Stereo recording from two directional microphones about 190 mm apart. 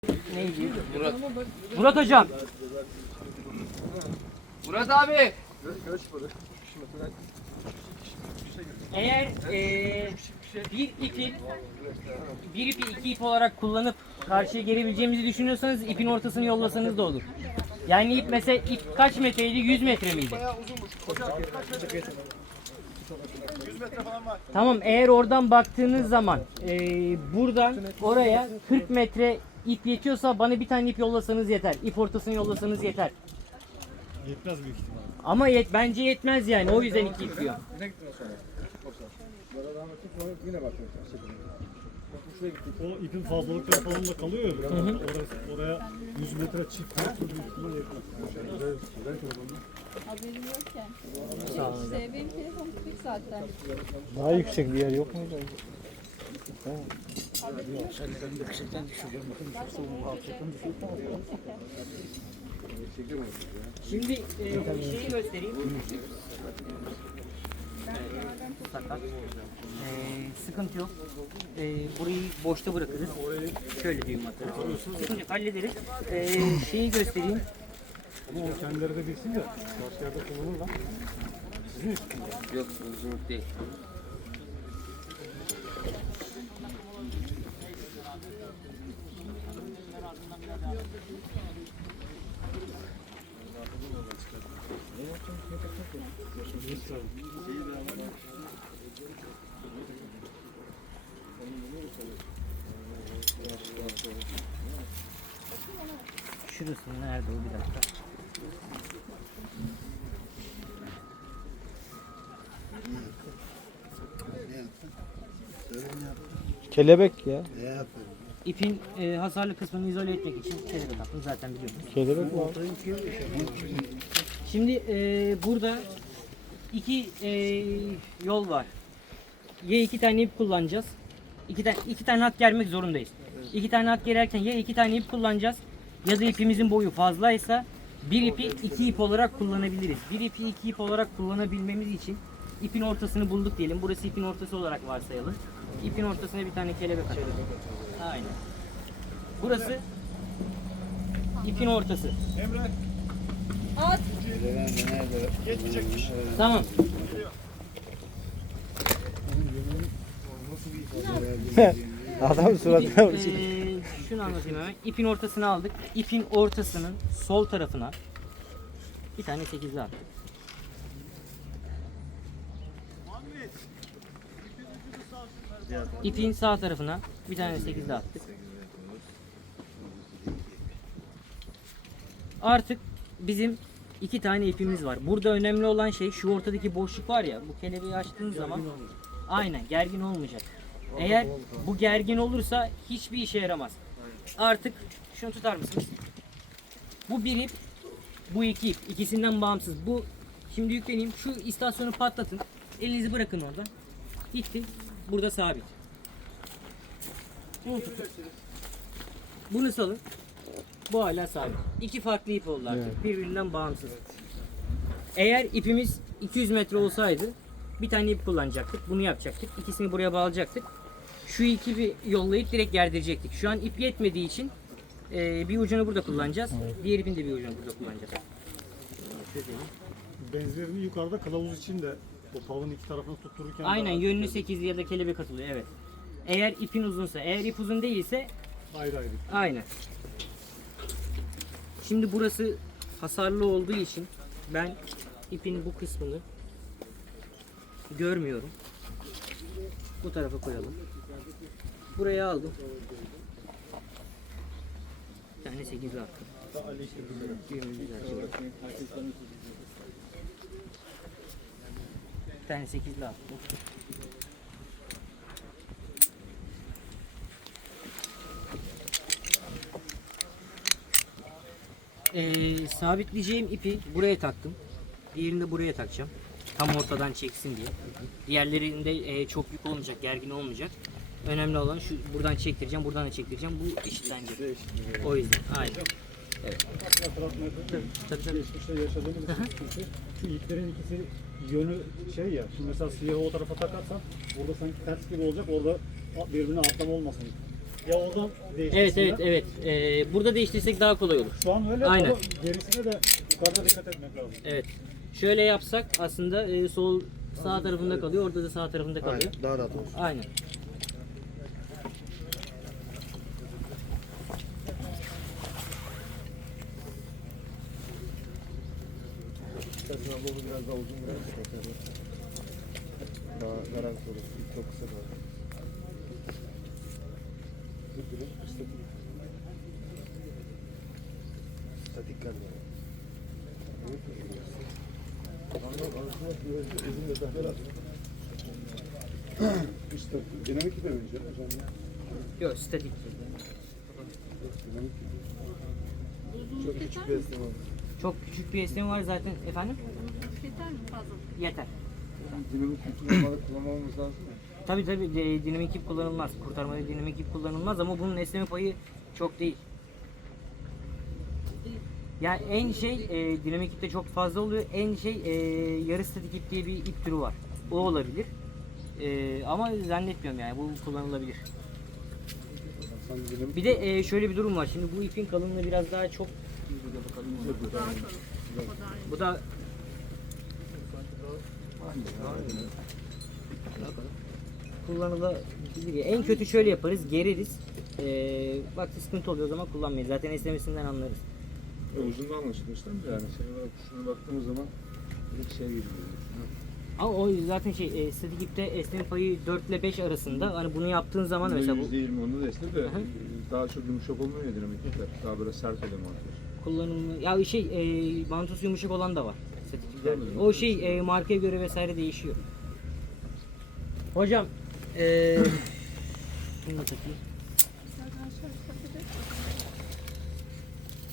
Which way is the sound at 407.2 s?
30° left (ahead or behind).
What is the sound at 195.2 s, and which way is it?
Speech, centre (ahead or behind).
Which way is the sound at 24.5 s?
30° left (ahead or behind).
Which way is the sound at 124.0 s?
5° right (ahead or behind).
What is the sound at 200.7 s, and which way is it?
Speech, 25° left (ahead or behind).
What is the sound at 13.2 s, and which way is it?
Speech, 20° left (ahead or behind).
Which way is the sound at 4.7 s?
5° left (ahead or behind).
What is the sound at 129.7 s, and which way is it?
Speech, 35° left (ahead or behind).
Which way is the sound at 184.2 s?
15° left (ahead or behind).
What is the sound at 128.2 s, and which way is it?
Speech, 15° left (ahead or behind).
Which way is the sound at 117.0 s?
5° left (ahead or behind).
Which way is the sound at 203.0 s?
45° left (ahead or behind).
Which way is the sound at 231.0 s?
30° right (ahead or behind).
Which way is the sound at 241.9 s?
5° left (ahead or behind).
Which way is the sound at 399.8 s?
25° left (ahead or behind).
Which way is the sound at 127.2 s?
Centre (ahead or behind).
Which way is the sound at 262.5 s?
10° left (ahead or behind).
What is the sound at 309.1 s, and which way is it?
Speech, 55° right (ahead or behind).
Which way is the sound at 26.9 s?
45° left (ahead or behind).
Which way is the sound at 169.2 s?
15° left (ahead or behind).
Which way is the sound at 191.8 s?
5° left (ahead or behind).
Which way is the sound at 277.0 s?
15° right (ahead or behind).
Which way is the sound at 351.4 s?
15° left (ahead or behind).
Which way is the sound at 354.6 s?
15° left (ahead or behind).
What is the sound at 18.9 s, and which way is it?
Speech, 30° left (ahead or behind).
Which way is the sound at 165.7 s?
10° right (ahead or behind).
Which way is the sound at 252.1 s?
20° left (ahead or behind).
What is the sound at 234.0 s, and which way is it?
Speech, 30° left (ahead or behind).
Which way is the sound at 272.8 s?
25° right (ahead or behind).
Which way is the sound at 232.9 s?
15° right (ahead or behind).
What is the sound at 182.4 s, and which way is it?
Speech, 10° left (ahead or behind).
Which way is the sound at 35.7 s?
35° left (ahead or behind).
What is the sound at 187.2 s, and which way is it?
Speech, centre (ahead or behind).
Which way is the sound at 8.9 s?
60° left (ahead or behind).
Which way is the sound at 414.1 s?
50° left (ahead or behind).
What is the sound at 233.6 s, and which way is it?
Speech, 30° left (ahead or behind).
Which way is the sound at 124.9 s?
15° left (ahead or behind).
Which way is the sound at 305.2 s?
25° left (ahead or behind).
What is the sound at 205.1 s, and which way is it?
Speech, 40° left (ahead or behind).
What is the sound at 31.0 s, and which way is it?
Speech, 20° left (ahead or behind).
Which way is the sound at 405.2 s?
25° right (ahead or behind).